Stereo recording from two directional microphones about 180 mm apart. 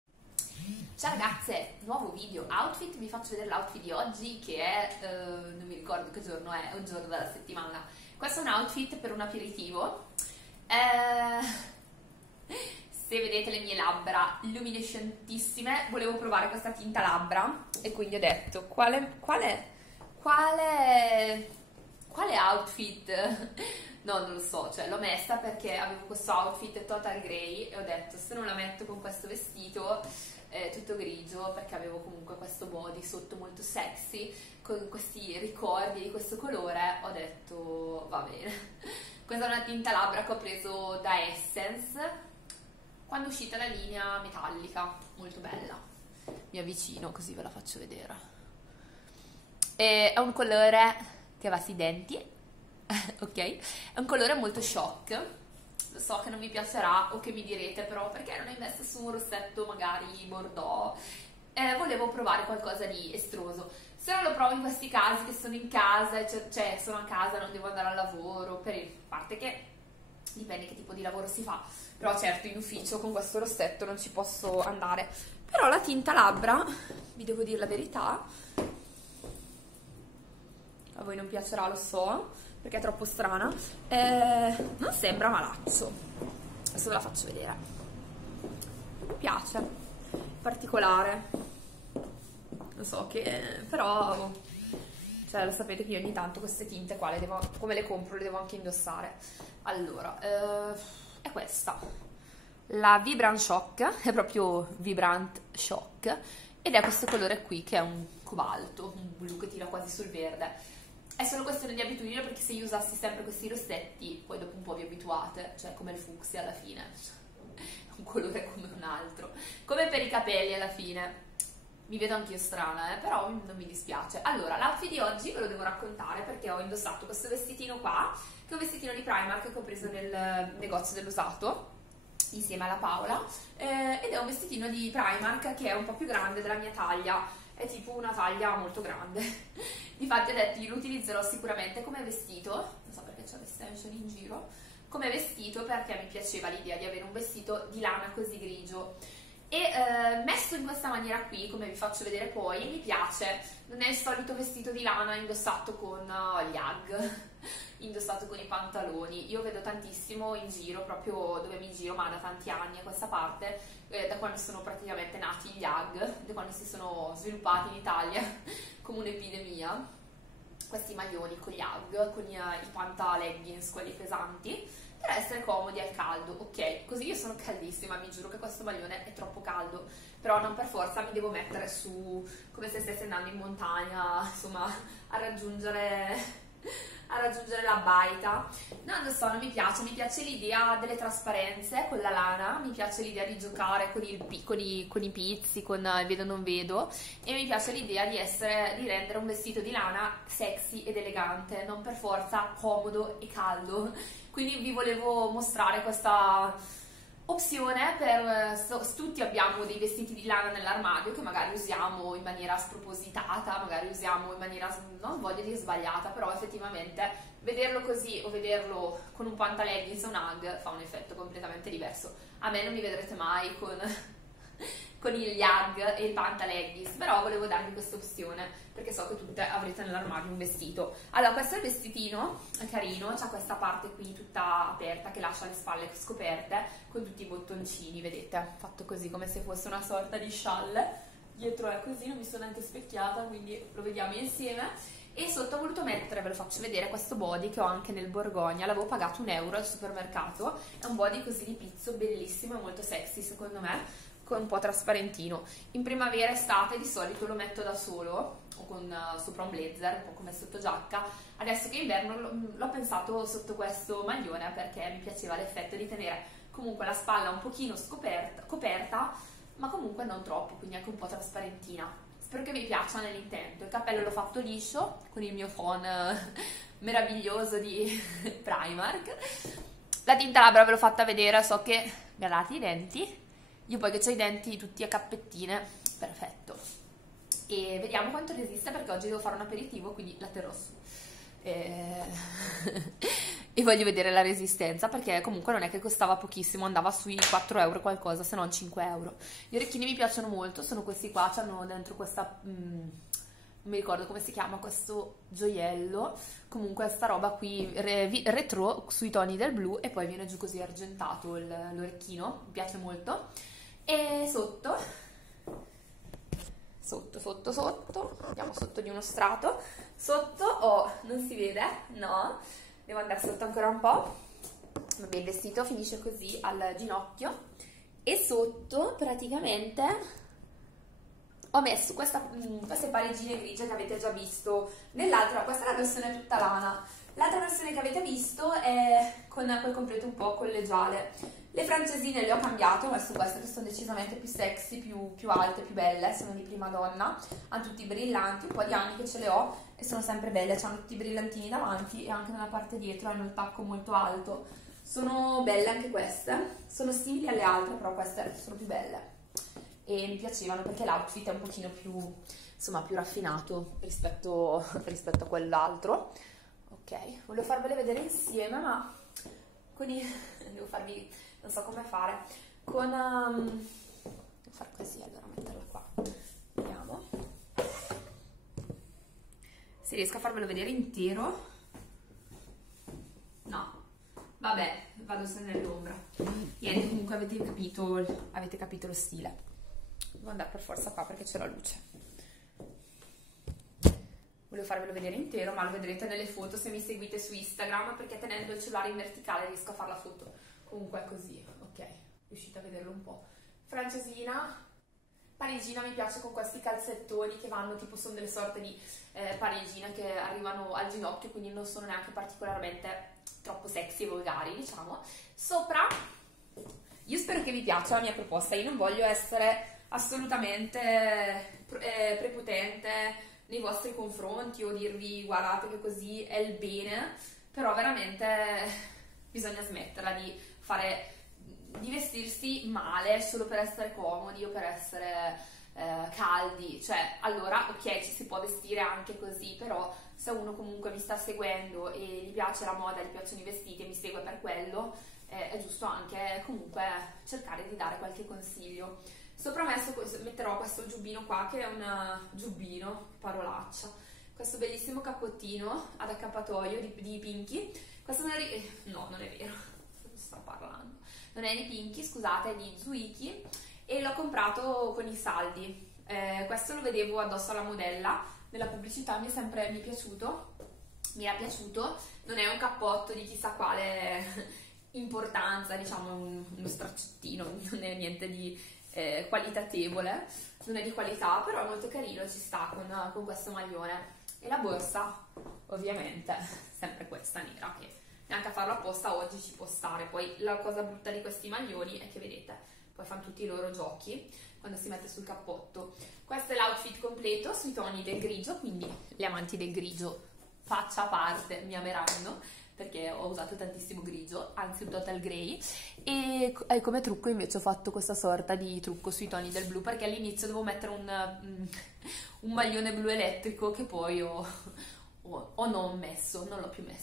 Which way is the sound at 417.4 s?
20° right (ahead or behind).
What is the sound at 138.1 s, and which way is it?
A woman's voice, centre (ahead or behind).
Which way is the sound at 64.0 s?
Centre (ahead or behind).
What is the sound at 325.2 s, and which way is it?
A woman's voice, 5° right (ahead or behind).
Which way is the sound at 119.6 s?
Centre (ahead or behind).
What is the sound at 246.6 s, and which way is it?
Speech, centre (ahead or behind).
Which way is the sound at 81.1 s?
10° right (ahead or behind).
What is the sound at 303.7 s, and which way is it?
A woman's voice, 5° left (ahead or behind).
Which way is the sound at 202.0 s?
Centre (ahead or behind).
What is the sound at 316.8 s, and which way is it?
A woman's voice, 10° right (ahead or behind).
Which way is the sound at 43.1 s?
Centre (ahead or behind).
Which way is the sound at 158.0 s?
Centre (ahead or behind).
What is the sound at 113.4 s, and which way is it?
A woman's voice, centre (ahead or behind).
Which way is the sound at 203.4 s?
10° left (ahead or behind).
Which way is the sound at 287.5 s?
5° left (ahead or behind).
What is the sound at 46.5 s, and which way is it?
A woman's voice, centre (ahead or behind).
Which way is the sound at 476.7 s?
10° left (ahead or behind).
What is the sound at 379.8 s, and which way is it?
A woman's voice, centre (ahead or behind).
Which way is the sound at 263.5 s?
5° left (ahead or behind).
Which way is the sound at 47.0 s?
Centre (ahead or behind).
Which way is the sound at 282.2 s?
Centre (ahead or behind).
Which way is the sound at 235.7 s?
5° left (ahead or behind).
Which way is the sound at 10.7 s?
Centre (ahead or behind).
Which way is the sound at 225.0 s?
5° left (ahead or behind).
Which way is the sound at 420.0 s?
5° right (ahead or behind).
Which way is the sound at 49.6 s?
5° right (ahead or behind).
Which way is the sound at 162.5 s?
5° left (ahead or behind).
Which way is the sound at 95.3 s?
10° right (ahead or behind).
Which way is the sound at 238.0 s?
Centre (ahead or behind).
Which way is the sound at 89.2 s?
10° right (ahead or behind).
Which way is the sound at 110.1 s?
Centre (ahead or behind).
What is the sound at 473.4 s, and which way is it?
A woman's voice, 10° left (ahead or behind).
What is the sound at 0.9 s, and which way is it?
Speech, centre (ahead or behind).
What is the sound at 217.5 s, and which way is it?
Speech, centre (ahead or behind).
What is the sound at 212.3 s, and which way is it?
Speech, centre (ahead or behind).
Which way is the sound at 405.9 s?
15° left (ahead or behind).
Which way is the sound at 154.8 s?
Centre (ahead or behind).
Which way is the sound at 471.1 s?
10° left (ahead or behind).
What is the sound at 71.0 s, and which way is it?
Speech, centre (ahead or behind).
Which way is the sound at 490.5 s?
5° left (ahead or behind).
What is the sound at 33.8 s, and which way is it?
A woman's voice, centre (ahead or behind).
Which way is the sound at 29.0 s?
Centre (ahead or behind).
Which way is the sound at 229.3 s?
5° left (ahead or behind).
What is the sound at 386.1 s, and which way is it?
A woman's voice, centre (ahead or behind).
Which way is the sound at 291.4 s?
Centre (ahead or behind).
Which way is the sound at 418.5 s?
40° right (ahead or behind).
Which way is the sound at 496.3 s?
5° left (ahead or behind).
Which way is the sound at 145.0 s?
Centre (ahead or behind).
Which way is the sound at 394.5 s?
Centre (ahead or behind).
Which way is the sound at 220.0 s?
Centre (ahead or behind).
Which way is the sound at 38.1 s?
Centre (ahead or behind).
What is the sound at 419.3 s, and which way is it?
A woman's voice, 20° right (ahead or behind).